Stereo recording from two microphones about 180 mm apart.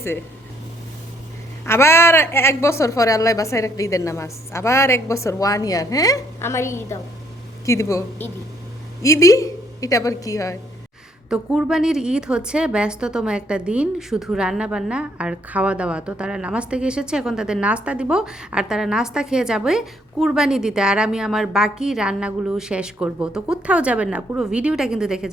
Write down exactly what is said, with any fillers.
আবার এক বছর পরে আল্লাহ বাসায় রাখলে ঈদের নামাজ, আবার এক বছর ওয়ান ইয়ার। হ্যাঁ আমার ঈদ দাও। কি দিব? ঈদি। ঈদি এটা আবার কি হয়? তো কুরবানির ঈদ হচ্ছে ব্যস্ততম একটা দিন, শুধু রান্না বান্না আর খাওয়া দাওয়া। তো তারা নামাজ থেকে এসেছে, এখন তাদের নাস্তা দিব আর তারা নাস্তা খেয়ে যাবে কুরবানি দিতে, আর আমি আমার বাকি রান্নাগুলো শেষ করব। তো কোথাও যাবেন না, পুরো ভিডিওটা কিন্তু দেখে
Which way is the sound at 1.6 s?
15° left (ahead or behind).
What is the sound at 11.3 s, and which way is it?
A woman's voice, 5° right (ahead or behind).